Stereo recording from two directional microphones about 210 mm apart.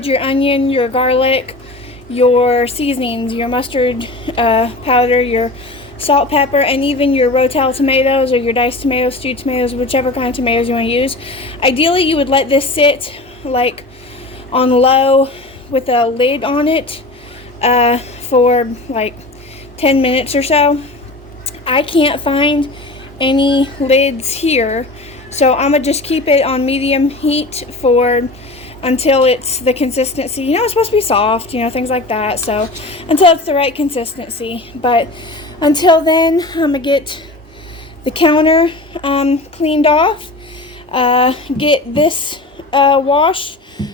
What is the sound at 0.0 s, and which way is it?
A woman's voice, 25° left (ahead or behind).